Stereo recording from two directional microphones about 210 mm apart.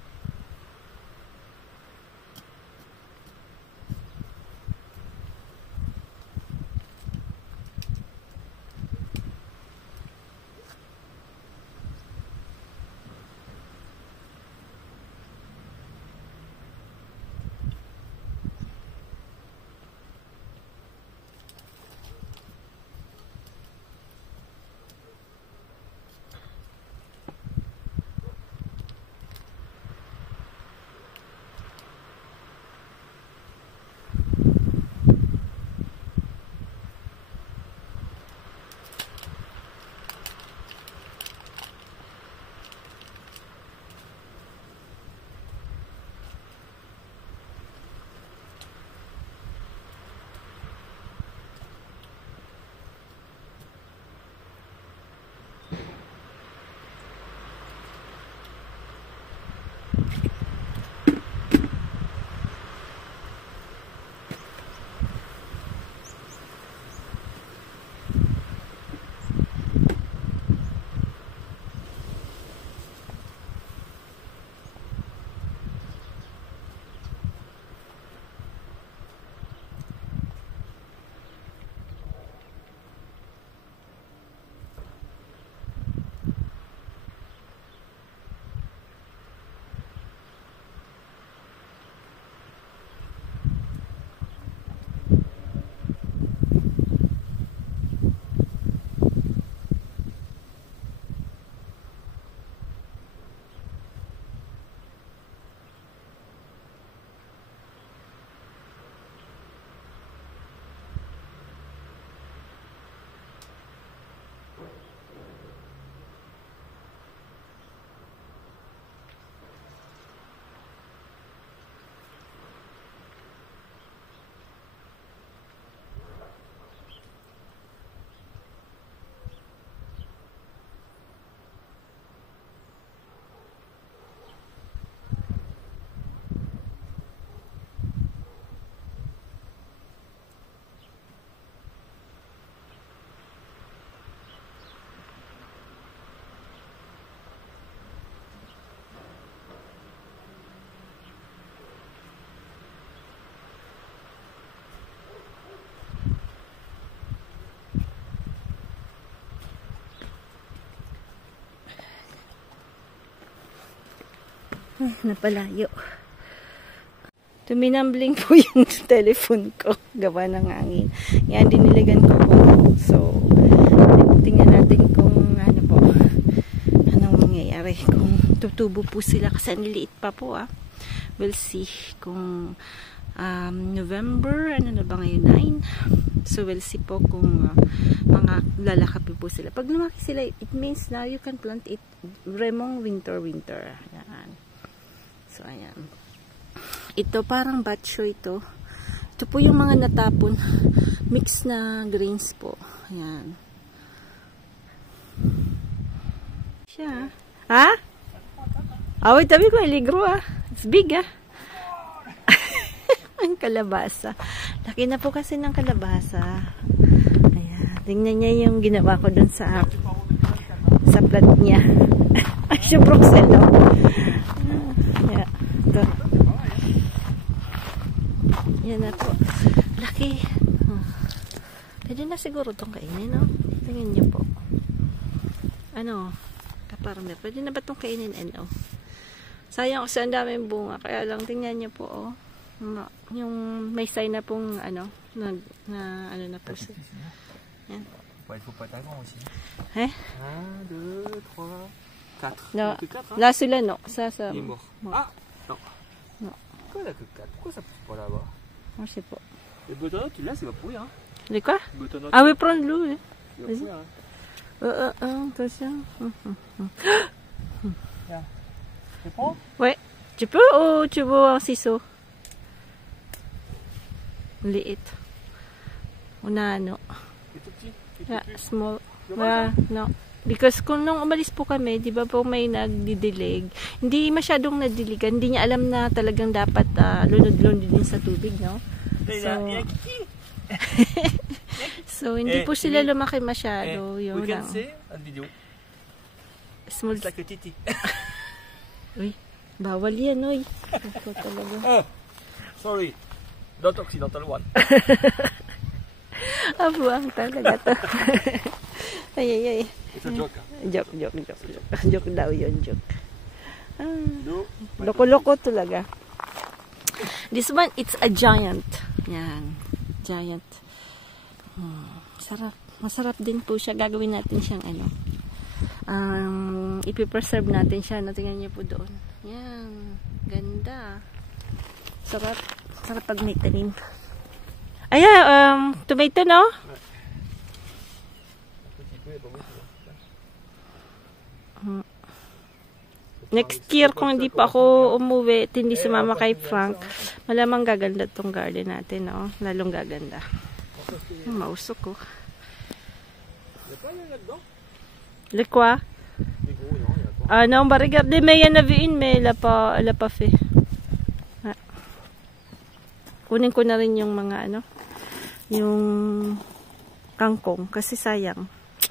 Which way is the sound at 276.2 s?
Centre (ahead or behind).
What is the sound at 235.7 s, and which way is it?
Speech, 5° left (ahead or behind).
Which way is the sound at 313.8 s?
5° right (ahead or behind).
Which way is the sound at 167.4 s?
Centre (ahead or behind).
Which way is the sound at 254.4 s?
25° right (ahead or behind).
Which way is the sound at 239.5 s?
5° right (ahead or behind).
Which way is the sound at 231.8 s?
5° left (ahead or behind).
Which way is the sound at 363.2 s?
5° left (ahead or behind).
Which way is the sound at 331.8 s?
20° right (ahead or behind).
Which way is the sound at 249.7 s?
Centre (ahead or behind).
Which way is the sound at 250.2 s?
25° right (ahead or behind).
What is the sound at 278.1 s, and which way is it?
Speech, 5° left (ahead or behind).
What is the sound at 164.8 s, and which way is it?
Speech, 10° right (ahead or behind).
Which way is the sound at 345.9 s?
5° left (ahead or behind).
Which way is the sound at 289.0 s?
5° left (ahead or behind).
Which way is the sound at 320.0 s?
25° right (ahead or behind).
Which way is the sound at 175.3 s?
5° left (ahead or behind).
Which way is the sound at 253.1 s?
Centre (ahead or behind).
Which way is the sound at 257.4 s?
10° right (ahead or behind).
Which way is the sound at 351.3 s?
Centre (ahead or behind).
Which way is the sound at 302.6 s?
15° left (ahead or behind).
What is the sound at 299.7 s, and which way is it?
Speech, 25° right (ahead or behind).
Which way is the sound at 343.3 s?
Centre (ahead or behind).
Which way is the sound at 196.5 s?
Centre (ahead or behind).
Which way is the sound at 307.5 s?
10° right (ahead or behind).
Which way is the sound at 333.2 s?
10° right (ahead or behind).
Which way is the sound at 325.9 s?
15° right (ahead or behind).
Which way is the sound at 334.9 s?
Centre (ahead or behind).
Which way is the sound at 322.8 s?
25° right (ahead or behind).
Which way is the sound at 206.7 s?
5° right (ahead or behind).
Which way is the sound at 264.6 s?
10° right (ahead or behind).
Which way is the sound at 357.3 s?
5° left (ahead or behind).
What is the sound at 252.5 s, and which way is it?
Speech, centre (ahead or behind).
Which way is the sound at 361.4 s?
10° left (ahead or behind).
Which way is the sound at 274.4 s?
5° right (ahead or behind).